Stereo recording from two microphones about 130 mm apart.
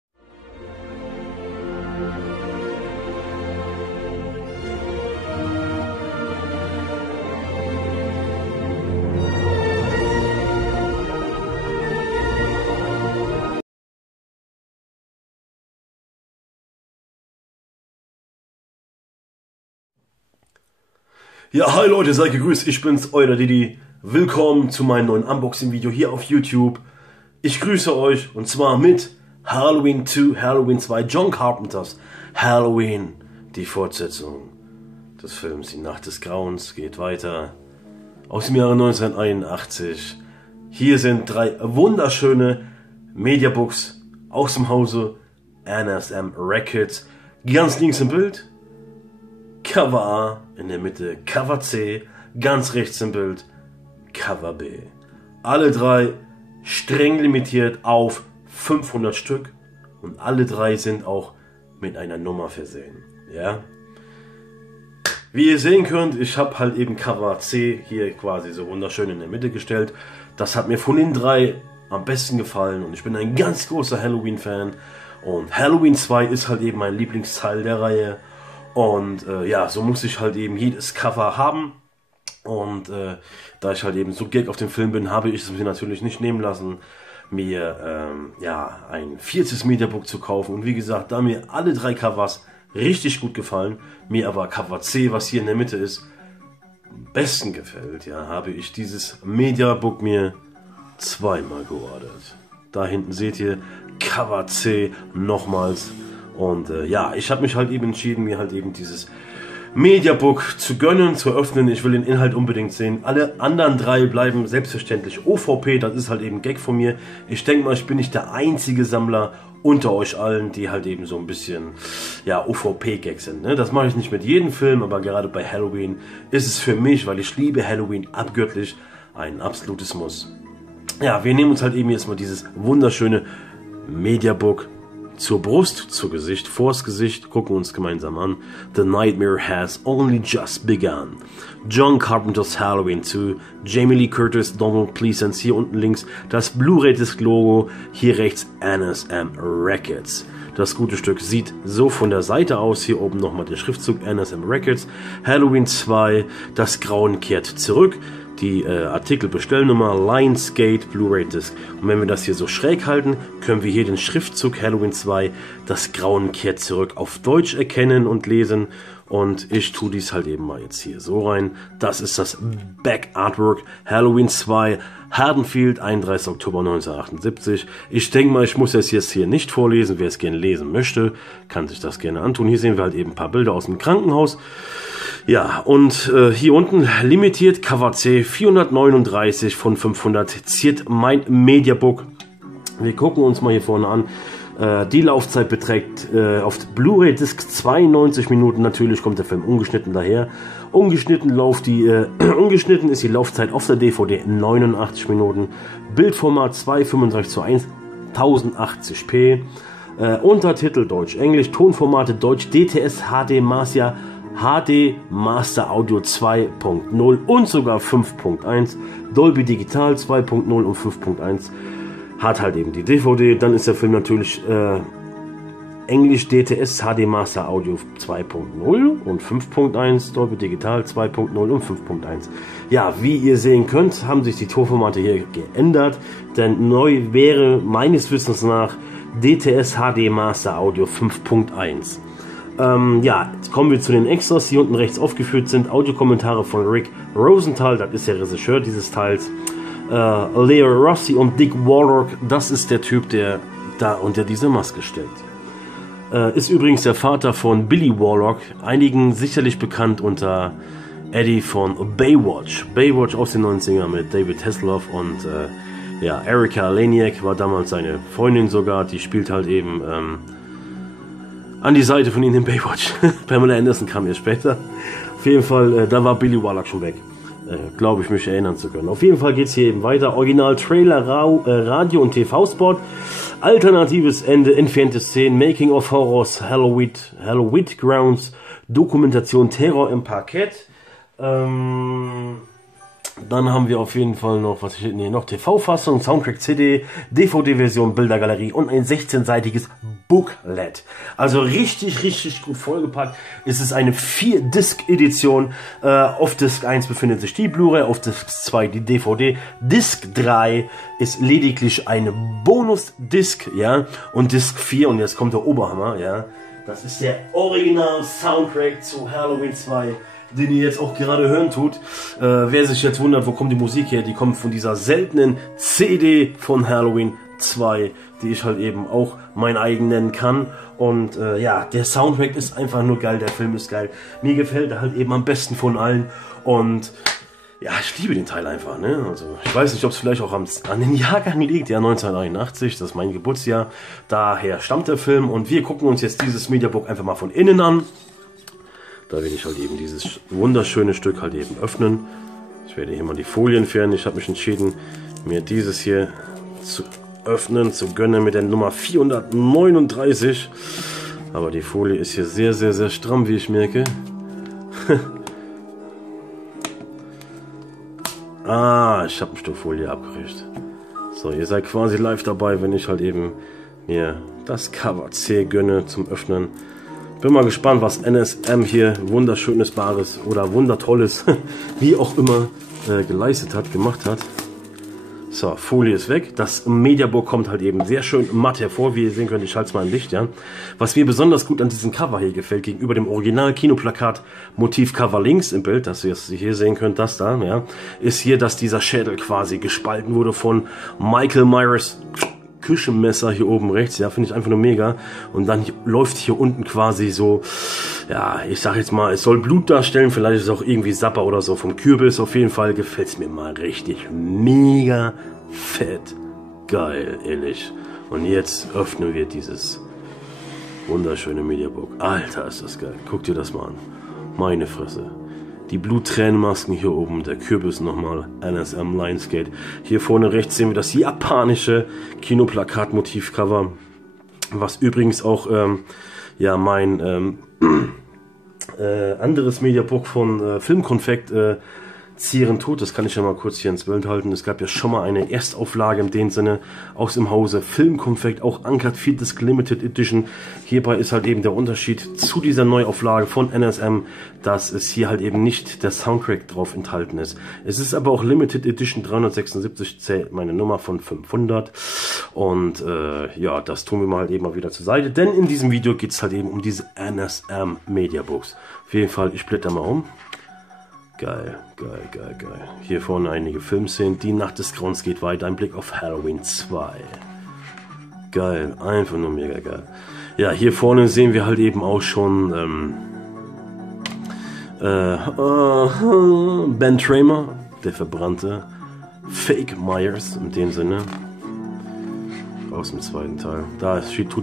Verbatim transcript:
Ja, hi Leute, seid gegrüßt, ich bin's, euer Didi. Willkommen zu meinem neuen Unboxing-Video hier auf YouTube. Ich grüße euch und zwar mit Halloween zwei, Halloween zwei, John Carpenters Halloween. Die Fortsetzung des Films Die Nacht des Grauens geht weiter. Aus dem Jahre neunzehnhunderteinundachtzig. Hier sind drei wunderschöne Mediabooks aus dem Hause N S M Records. Ganz links im Bild Cover A, in der Mitte Cover C, ganz rechts im Bild Cover B. Alle drei streng limitiert auf fünfhundert Stück und alle drei sind auch mit einer Nummer versehen. Ja? Wie ihr sehen könnt, ich habe halt eben Cover C hier quasi so wunderschön in der Mitte gestellt. Das hat mir von den drei am besten gefallen und ich bin ein ganz großer Halloween-Fan. Und Halloween zwei ist halt eben mein Lieblingsteil der Reihe. Und äh, ja, so muss ich halt eben jedes Cover haben. Und äh, da ich halt eben so Gag auf dem Film bin, habe ich es mir natürlich nicht nehmen lassen, mir ähm, ja, ein viertes Mediabook zu kaufen. Und wie gesagt, da mir alle drei Covers richtig gut gefallen, mir aber Cover C, was hier in der Mitte ist, am besten gefällt, ja, habe ich dieses Mediabook mir zweimal geordert. Da hinten seht ihr Cover C nochmals. Und äh, ja, ich habe mich halt eben entschieden, mir halt eben dieses Mediabook zu gönnen, zu öffnen. Ich will den Inhalt unbedingt sehen. Alle anderen drei bleiben selbstverständlich O V P, das ist halt eben Gag von mir. Ich denke mal, ich bin nicht der einzige Sammler unter euch allen, die halt eben so ein bisschen, ja, O V P-Gags sind. Ne? Das mache ich nicht mit jedem Film, aber gerade bei Halloween ist es für mich, weil ich liebe Halloween abgöttlich, ein absolutes Muss. Ja, wir nehmen uns halt eben jetzt mal dieses wunderschöne Mediabook zur Brust, zu Gesicht, vors Gesicht, gucken uns gemeinsam an. The nightmare has only just begun. John Carpenters Halloween zwei, Jamie Lee Curtis, Donald Pleasence, hier unten links das Blu-ray-Disc-Logo, hier rechts N S M Records. Das gute Stück sieht so von der Seite aus, hier oben nochmal der Schriftzug N S M Records. Halloween zwei, das Grauen kehrt zurück. Die äh, Artikelbestellnummer Lionsgate Blu-ray Disc. Und wenn wir das hier so schräg halten, können wir hier den Schriftzug Halloween zwei, das Grauen kehrt zurück, auf Deutsch erkennen und lesen. Und ich tue dies halt eben mal jetzt hier so rein. Das ist das Back Artwork Halloween zwei, Haddonfield, einunddreißigster Oktober neunzehnhundertachtundsiebzig. Ich denke mal, ich muss es jetzt hier nicht vorlesen. Wer es gerne lesen möchte, kann sich das gerne antun. Hier sehen wir halt eben ein paar Bilder aus dem Krankenhaus. Ja, und äh, hier unten limitiert Cover C vierhundertneununddreißig von fünfhundert, ziert mein Mediabook. Wir gucken uns mal hier vorne an. Äh, die Laufzeit beträgt äh, auf Blu-ray Disc zweiundneunzig Minuten. Natürlich kommt der Film ungeschnitten daher. Ungeschnitten, läuft die, äh, ungeschnitten ist die Laufzeit auf der D V D neunundachtzig Minuten. Bildformat zweihundertfünfundsechzig zu tausendachtzig p. Äh, Untertitel Deutsch-Englisch. Tonformate Deutsch D T S, H D, Marcia, H D, Master Audio zwei Punkt null und sogar fünf Punkt eins, Dolby Digital zwei Punkt null und fünf Punkt eins, hat halt eben die D V D. Dann ist der Film natürlich äh, Englisch D T S, H D Master Audio zwei Punkt null und fünf Punkt eins, Dolby Digital zwei Punkt null und fünf Punkt eins. Ja, wie ihr sehen könnt, haben sich die Tonformate hier geändert, denn neu wäre meines Wissens nach D T S H D Master Audio fünf Punkt eins. Ähm, ja, jetzt kommen wir zu den Extras, die unten rechts aufgeführt sind. Audiokommentare von Rick Rosenthal, das ist der Regisseur dieses Teils. Äh, Leo Rossi und Dick Warlock, das ist der Typ, der da unter diese Maske steckt. Äh, ist übrigens der Vater von Billy Warlock, einigen sicherlich bekannt unter Eddie von Baywatch. Baywatch aus den neunzigern mit David Hasselhoff und äh, ja, Erika Eleniak war damals seine Freundin sogar, die spielt halt eben ähm, an die Seite von ihnen in Baywatch. Pamela Anderson kam erst später. Auf jeden Fall, äh, da war Billy Warlock schon weg. Äh, Glaube ich, mich erinnern zu können. Auf jeden Fall geht es hier eben weiter. Original Trailer, Ra äh, Radio- und T V-Spot. Alternatives Ende, entfernte Szenen, Making of Horrors, Halloween, Halloween Grounds, Dokumentation Terror im Parkett. Ähm, dann haben wir auf jeden Fall noch, was steht hier noch, T V-Fassung, Soundtrack C D, D V D-Version, Bildergalerie und ein sechzehnseitiges Booklet. Also richtig, richtig gut vollgepackt. Es ist eine vier Disc Edition. Äh, auf Disc eins befindet sich die Blu-ray, auf Disc zwei die D V D. Disc drei ist lediglich eine Bonus-Disc, ja. Und Disc vier, und jetzt kommt der Oberhammer, ja. Das ist der Original-Soundtrack zu Halloween zwei. Den ihr jetzt auch gerade hören tut. Äh, wer sich jetzt wundert, wo kommt die Musik her, die kommt von dieser seltenen C D von Halloween zwei, die ich halt eben auch mein eigen nennen kann. Und äh, ja, der Soundtrack ist einfach nur geil, der Film ist geil. Mir gefällt er halt eben am besten von allen. Und ja, ich liebe den Teil einfach, ne? Also, ich weiß nicht, ob es vielleicht auch am, an den Jahrgang liegt, ja, neunzehnhunderteinundachtzig, das ist mein Geburtsjahr. Daher stammt der Film und wir gucken uns jetzt dieses Mediabook einfach mal von innen an. Da werde ich halt eben dieses wunderschöne Stück halt eben öffnen. Ich werde hier mal die Folien entfernen. Ich habe mich entschieden, mir dieses hier zu öffnen, zu gönnen mit der Nummer vierhundertneununddreißig. Aber die Folie ist hier sehr, sehr, sehr stramm, wie ich merke. Ah, ich habe ein Stück Folie abgerichtet. So, ihr seid quasi live dabei, wenn ich halt eben mir das Cover C gönne zum Öffnen. Bin mal gespannt, was N S M hier wunderschönes, Bares oder wundertolles, wie auch immer, äh, geleistet hat, gemacht hat. So, Folie ist weg. Das Mediabook kommt halt eben sehr schön matt hervor. Wie ihr sehen könnt, ich halte es mal im Licht, ja. Was mir besonders gut an diesem Cover hier gefällt, gegenüber dem Original Kinoplakat Motivcover links im Bild, dass ihr es hier sehen könnt, das da, ja, ist hier, dass dieser Schädel quasi gespalten wurde von Michael Myers Küchenmesser hier oben rechts, ja, finde ich einfach nur mega. Und dann läuft hier unten quasi so, ja, ich sag jetzt mal, es soll Blut darstellen, vielleicht ist es auch irgendwie Sapper oder so vom Kürbis. Auf jeden Fall gefällt es mir mal richtig mega fett geil, ehrlich. Und jetzt öffnen wir dieses wunderschöne Mediabook. Alter, ist das geil. Guck dir das mal an. Meine Fresse. Die Bluttränenmasken hier oben, der Kürbis nochmal, N S M Lionsgate. Hier vorne rechts sehen wir das japanische Kinoplakat-Motivcover, was übrigens auch ähm, ja mein ähm, äh, anderes Mediabook von äh, Filmkonfekt äh, zieren tut. Das kann ich ja mal kurz hier ins Bild halten. Es gab ja schon mal eine Erstauflage in dem Sinne aus dem Hause Filmkonfekt, auch Uncut vier Disc Limited Edition. Hierbei ist halt eben der Unterschied zu dieser Neuauflage von N S M, dass es hier halt eben nicht der Soundtrack drauf enthalten ist. Es ist aber auch Limited Edition dreihundertsechsundsiebzig, zählt meine Nummer von fünfhundert. Und äh, ja, das tun wir mal halt eben mal wieder zur Seite, denn in diesem Video geht es halt eben um diese N S M Mediabooks. Auf jeden Fall, ich blätter mal um. Geil, geil, geil, geil. Hier vorne einige Filmszenen. Die Nacht des Grauens geht weiter. Ein Blick auf Halloween zwei. Geil, einfach nur mega geil. Ja, hier vorne sehen wir halt eben auch schon ähm, äh, äh, Ben Tramer, der verbrannte Fake Myers in dem Sinne. Aus dem zweiten Teil. Da steht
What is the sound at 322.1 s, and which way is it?
Speech, 15° right (ahead or behind).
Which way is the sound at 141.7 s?
Centre (ahead or behind).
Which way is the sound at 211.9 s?
30° left (ahead or behind).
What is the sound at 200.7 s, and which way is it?
Speech, 30° left (ahead or behind).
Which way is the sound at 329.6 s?
15° right (ahead or behind).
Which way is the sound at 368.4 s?
Centre (ahead or behind).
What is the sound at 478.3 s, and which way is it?
Speech, 5° right (ahead or behind).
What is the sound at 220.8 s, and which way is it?
Speech, 20° left (ahead or behind).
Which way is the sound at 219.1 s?
30° left (ahead or behind).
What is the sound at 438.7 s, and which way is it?
Speech, 20° right (ahead or behind).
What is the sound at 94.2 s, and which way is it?
Speech, 5° right (ahead or behind).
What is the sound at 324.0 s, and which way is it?
Speech, 25° right (ahead or behind).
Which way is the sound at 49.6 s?
Centre (ahead or behind).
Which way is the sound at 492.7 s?
Centre (ahead or behind).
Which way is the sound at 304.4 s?
30° left (ahead or behind).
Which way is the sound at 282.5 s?
15° left (ahead or behind).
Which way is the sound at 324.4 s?
10° right (ahead or behind).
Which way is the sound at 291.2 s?
Centre (ahead or behind).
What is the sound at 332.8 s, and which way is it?
Speech, 20° right (ahead or behind).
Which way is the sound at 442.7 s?
Centre (ahead or behind).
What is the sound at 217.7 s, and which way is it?
Speech, 25° left (ahead or behind).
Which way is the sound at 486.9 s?
5° right (ahead or behind).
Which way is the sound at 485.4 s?
25° right (ahead or behind).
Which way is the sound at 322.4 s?
30° right (ahead or behind).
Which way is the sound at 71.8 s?
Centre (ahead or behind).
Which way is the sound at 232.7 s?
25° left (ahead or behind).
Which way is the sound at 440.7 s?
Centre (ahead or behind).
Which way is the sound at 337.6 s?
Centre (ahead or behind).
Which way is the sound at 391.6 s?
35° right (ahead or behind).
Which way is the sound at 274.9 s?
20° left (ahead or behind).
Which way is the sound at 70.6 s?
15° right (ahead or behind).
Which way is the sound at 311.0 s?
30° left (ahead or behind).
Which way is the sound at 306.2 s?
15° right (ahead or behind).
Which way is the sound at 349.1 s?
5° left (ahead or behind).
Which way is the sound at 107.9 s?
15° right (ahead or behind).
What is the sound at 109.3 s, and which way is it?
Speech, 10° left (ahead or behind).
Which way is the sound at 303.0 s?
5° right (ahead or behind).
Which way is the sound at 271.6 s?
Centre (ahead or behind).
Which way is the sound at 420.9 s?
5° right (ahead or behind).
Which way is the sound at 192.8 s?
35° left (ahead or behind).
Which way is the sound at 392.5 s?
5° left (ahead or behind).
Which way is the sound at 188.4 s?
5° left (ahead or behind).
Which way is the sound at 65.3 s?
Centre (ahead or behind).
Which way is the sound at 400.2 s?
5° right (ahead or behind).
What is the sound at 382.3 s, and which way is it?
Speech, 35° right (ahead or behind).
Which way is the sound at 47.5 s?
Centre (ahead or behind).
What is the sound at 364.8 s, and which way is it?
Music, 5° left (ahead or behind).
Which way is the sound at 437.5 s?
20° left (ahead or behind).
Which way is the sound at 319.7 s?
30° right (ahead or behind).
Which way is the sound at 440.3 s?
20° left (ahead or behind).